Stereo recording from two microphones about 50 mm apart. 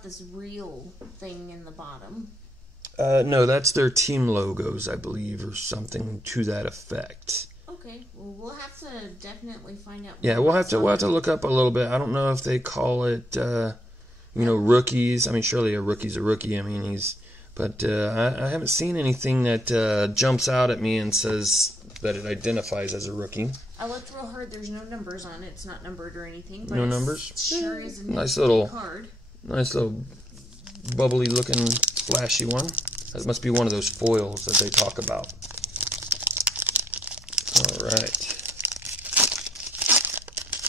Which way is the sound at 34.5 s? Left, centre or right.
Right.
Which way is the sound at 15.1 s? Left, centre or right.
Right.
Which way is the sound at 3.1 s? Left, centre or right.
Right.